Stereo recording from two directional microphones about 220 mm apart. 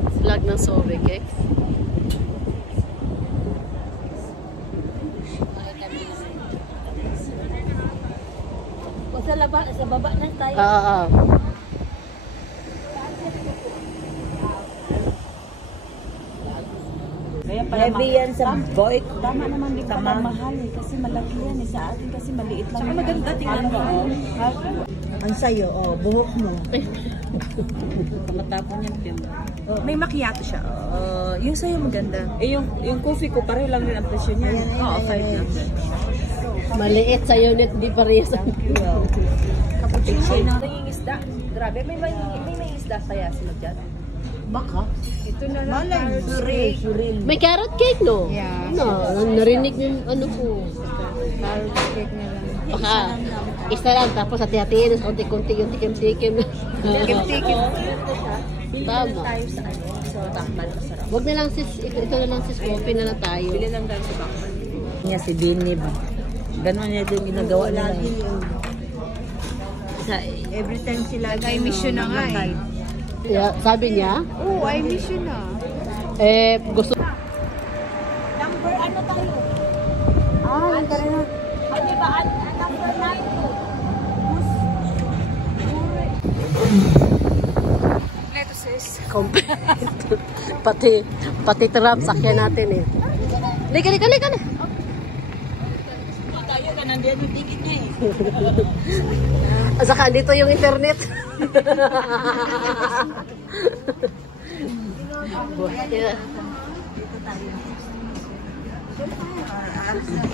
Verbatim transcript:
Lagna Sovekex. Sa laba, sa baba na tayo. Oo. Kaya pala heavy yan sa boy. Tama naman din pala mahal eh. Kasi malaki yan eh. Sa atin kasi maliit lang. Saka maganda tingnan mo. Ang sayo, oh, buhok mo. Matapon yan din. Oh. May macchiato siya. Uh, yung sayo maganda. Eh yung, yung coffee ko pareho lang rin ang presyo niya. Oo, five lang. Maliit sa unit, di parehas ang wow. Cappuccino. Nangingisda. Grabe, may may, may, may isda kaya sila dyan. Baka? Ito na lang. Malay, suril, suril. May carrot cake, no? Yeah. No, narinig yung ano po. Carrot cake na lang. Baka, isa lang, tapos hati-hatiin, konti-konti yung tikim-tikim. Tikim-tikim. Tama. Tayo sa ano, sa Takman, masarap. Huwag na lang sis, ito, ito na lang sis, coffee na lang tayo. Bili lang tayo sa Takman. Niya si Binib. Ganon niya din ginagawa nila. Every time sila I miss you na nga eh. Yeah, sabi niya? Oo, oh, I miss you na. Eh, gusto... Number ano tayo? Ah, yung ka rin na. Ano ba? Number nine to. Kompleto sis. Kompleto. Pati, pati trap sakyan natin eh. Lika, lika, lika na. Nandiyan yung ticket niya eh. Saka dito yung internet. Buhay.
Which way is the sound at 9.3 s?
30° right (ahead or behind).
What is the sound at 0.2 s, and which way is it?
Speech, centre (ahead or behind).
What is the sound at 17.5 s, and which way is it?
A woman's voice, 10° left (ahead or behind).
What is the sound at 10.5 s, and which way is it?
Speech, 5° left (ahead or behind).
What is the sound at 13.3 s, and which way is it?
Vehicle, 45° left (ahead or behind).